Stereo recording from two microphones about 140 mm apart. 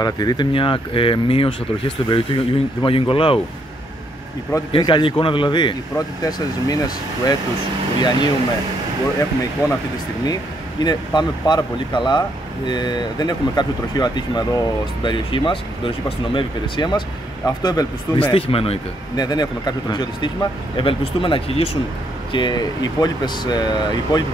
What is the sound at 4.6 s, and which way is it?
Speech, 30° left (ahead or behind).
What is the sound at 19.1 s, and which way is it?
Speech, 30° left (ahead or behind).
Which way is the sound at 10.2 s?
30° left (ahead or behind).